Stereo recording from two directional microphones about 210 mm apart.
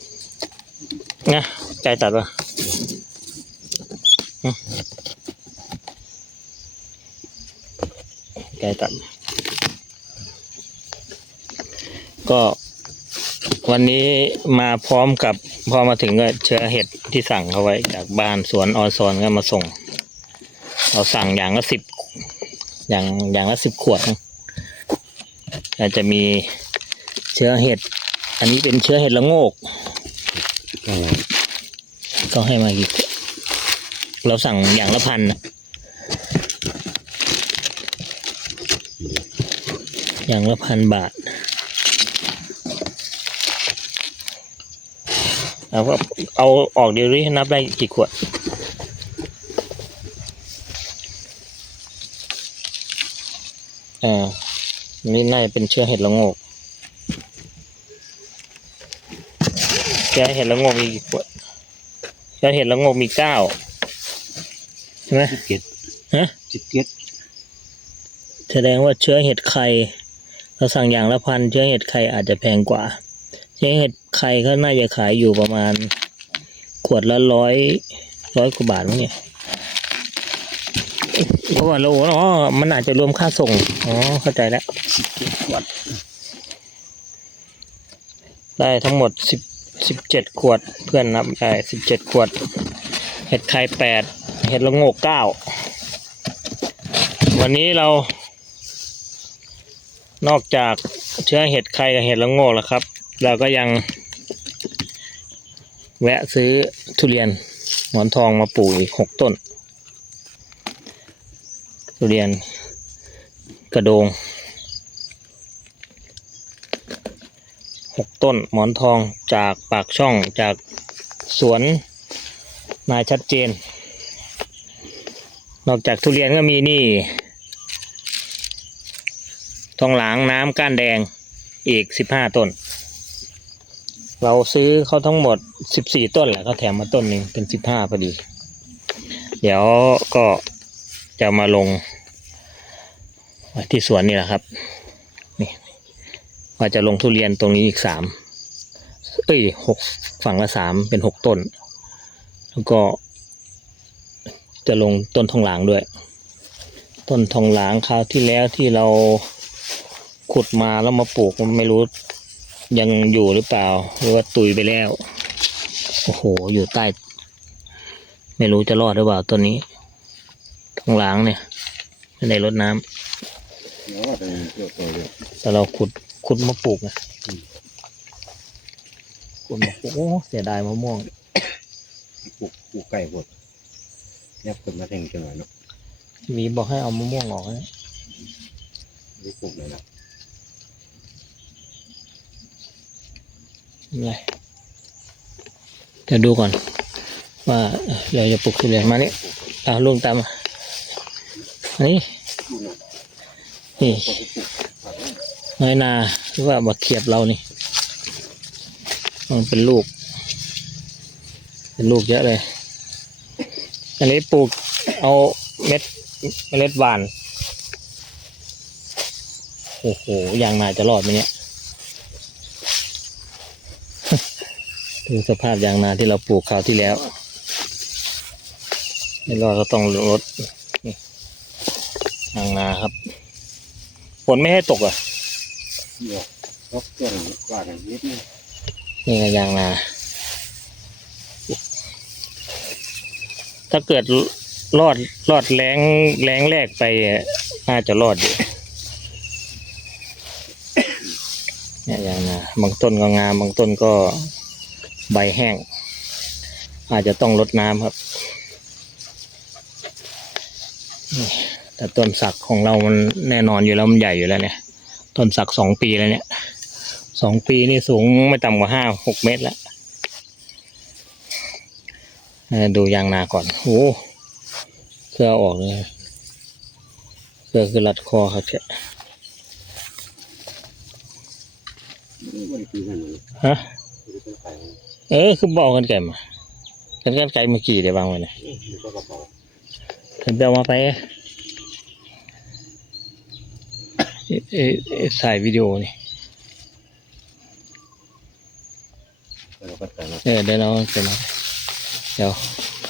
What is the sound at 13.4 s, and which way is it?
Speech, 10° right (ahead or behind).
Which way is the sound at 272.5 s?
10° right (ahead or behind).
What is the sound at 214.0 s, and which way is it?
Speech, 15° right (ahead or behind).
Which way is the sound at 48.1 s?
15° right (ahead or behind).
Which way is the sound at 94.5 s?
15° left (ahead or behind).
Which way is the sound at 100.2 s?
5° left (ahead or behind).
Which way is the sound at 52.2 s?
5° right (ahead or behind).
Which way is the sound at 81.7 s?
45° right (ahead or behind).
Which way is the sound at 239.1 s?
15° right (ahead or behind).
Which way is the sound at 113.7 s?
5° right (ahead or behind).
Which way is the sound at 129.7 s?
5° right (ahead or behind).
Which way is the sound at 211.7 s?
20° right (ahead or behind).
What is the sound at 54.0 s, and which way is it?
Speech, 20° right (ahead or behind).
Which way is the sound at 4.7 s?
15° right (ahead or behind).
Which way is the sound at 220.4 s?
25° right (ahead or behind).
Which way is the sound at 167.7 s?
15° right (ahead or behind).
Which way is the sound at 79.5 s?
5° left (ahead or behind).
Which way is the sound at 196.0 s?
5° right (ahead or behind).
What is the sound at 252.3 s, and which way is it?
Speech, 15° right (ahead or behind).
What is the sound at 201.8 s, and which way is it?
Speech, 20° right (ahead or behind).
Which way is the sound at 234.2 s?
5° right (ahead or behind).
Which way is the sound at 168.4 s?
10° right (ahead or behind).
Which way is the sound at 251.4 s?
10° right (ahead or behind).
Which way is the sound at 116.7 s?
5° right (ahead or behind).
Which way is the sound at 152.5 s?
10° right (ahead or behind).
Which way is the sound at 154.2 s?
25° right (ahead or behind).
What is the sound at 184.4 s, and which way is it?
Speech, 45° left (ahead or behind).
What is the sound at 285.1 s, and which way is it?
Speech, 30° right (ahead or behind).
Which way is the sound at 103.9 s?
15° right (ahead or behind).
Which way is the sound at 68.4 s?
25° right (ahead or behind).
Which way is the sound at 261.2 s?
15° right (ahead or behind).